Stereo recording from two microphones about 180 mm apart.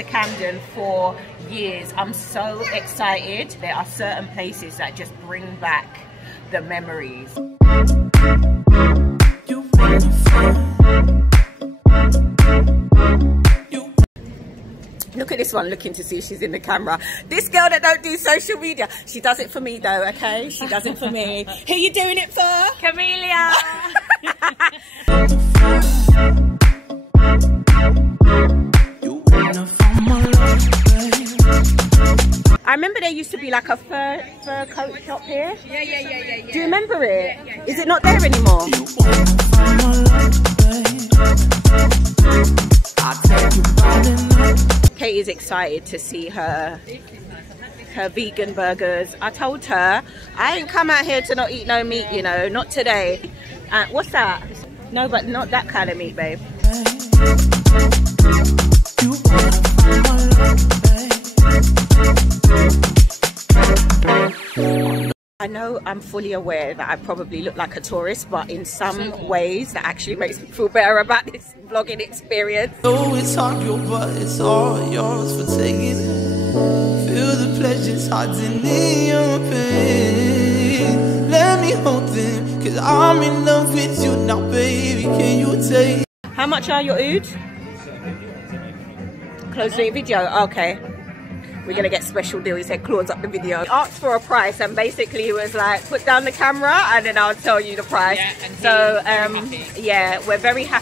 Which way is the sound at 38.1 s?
Centre (ahead or behind).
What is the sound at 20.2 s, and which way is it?
A woman's voice, 25° right (ahead or behind).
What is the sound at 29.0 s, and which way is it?
Music, 5° right (ahead or behind).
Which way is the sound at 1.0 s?
5° right (ahead or behind).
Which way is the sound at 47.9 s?
5° right (ahead or behind).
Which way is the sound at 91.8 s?
Centre (ahead or behind).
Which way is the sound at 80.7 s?
Centre (ahead or behind).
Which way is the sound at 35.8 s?
60° right (ahead or behind).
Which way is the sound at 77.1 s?
Centre (ahead or behind).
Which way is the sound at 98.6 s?
Centre (ahead or behind).